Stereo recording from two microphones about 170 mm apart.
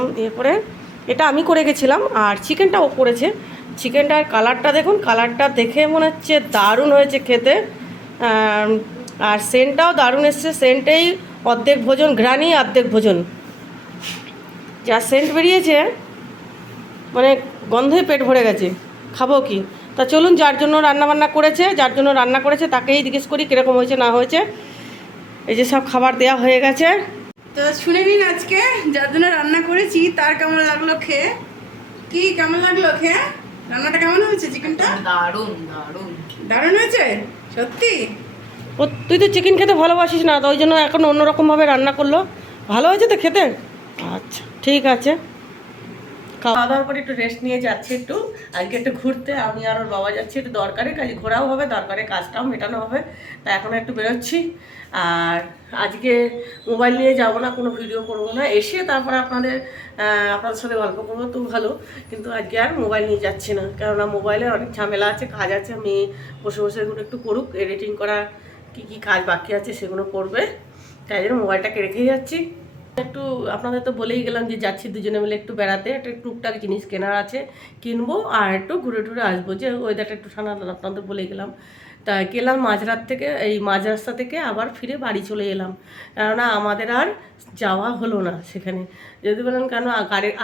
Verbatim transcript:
এরপরে এটা আমি করে গেছিলাম, আর চিকেনটা ও করেছে। চিকেনটার কালারটা দেখুন, কালারটা দেখে মনে হচ্ছে দারুণ হয়েছে খেতে, আর সেন্টটাও দারুণ এসছে। সেন্টেই অর্ধেক ভোজন, ঘ্রাণই অর্ধেক ভোজন। যা সেন্ট বেরিয়েছে মানে গন্ধে পেট ভরে গেছে, খাবো কি। তা চলুন, যার জন্য রান্নাবান্না করেছে যার জন্য রান্না করেছে তাকেই জিজ্ঞেস করি কীরকম হয়েছে না হয়েছে। এই যে সব খাবার দেওয়া হয়ে গেছে, তো শুনে নিন আজকে যার জন্য রান্না করেছি তার কেমন লাগলো খেয়ে। কি কেমন লাগলো খেয়ে? রান্নাটা কেমন হয়েছে? চিকেনটা দারুণ দারুণ দারুণ হয়েছে সত্যি। ও তুই তো চিকেন খেতে ভালোবাসিস না, তো ওই জন্য এখন অন্যরকমভাবে রান্না করলো। ভালো হয়েছে তো খেতে? আচ্ছা ঠিক আছে। খাওয়া দাওয়ার পরে একটু রেস্ট নিয়ে যাচ্ছে, একটু আজকে একটু ঘুরতে। আমি আর ওর বাবা যাচ্ছি একটু দরকারে কাজে, ঘোরাও হবে, দরকারে কাজটাও মেটানো হবে। তা এখন একটু বেরোচ্ছি। আর আজকে মোবাইল নিয়ে যাব না, কোনো ভিডিও করবো না, এসে তারপরে আপনাদের আপনাদের সাথে গল্প করবো তো ভালো। কিন্তু আজকে আর মোবাইল নিয়ে যাচ্ছি না, কেননা মোবাইলে অনেক ঝামেলা আছে, কাজ আছে। মেয়ে বসে বসে এগুলো একটু করুক, এডিটিং করা কী কী কাজ বাকি আছে সেগুলো করবে, তাই জন্য মোবাইলটাকে রেখেই যাচ্ছি। একটু আপনাদের তো বলেই গেলাম যে যাচ্ছি দুজনে মিলে একটু বেড়াতে, একটা টুকটাক জিনিস কেনার আছে, কিনবো আর একটু ঘুরে টুরে আসবো। যে ওয়েদারটা একটু ঠান্ডা, আপনাদের বলেই গেলাম। তা গেলাম মাঝরাত থেকে, এই মাঝ রাস্তা থেকে আবার ফিরে বাড়ি চলে এলাম, কেননা আমাদের আর যাওয়া হলো না সেখানে। যদি বলেন কেন গাড়ি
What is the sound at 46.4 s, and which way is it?
Speech, centre (ahead or behind).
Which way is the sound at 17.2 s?
5° right (ahead or behind).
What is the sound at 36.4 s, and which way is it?
A woman's voice, 85° right.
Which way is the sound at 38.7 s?
Centre (ahead or behind).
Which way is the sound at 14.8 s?
Centre (ahead or behind).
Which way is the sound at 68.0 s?
Centre (ahead or behind).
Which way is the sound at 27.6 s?
80° right.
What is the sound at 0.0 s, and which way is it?
A woman's voice, centre (ahead or behind).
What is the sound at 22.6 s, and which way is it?
Speech, centre (ahead or behind).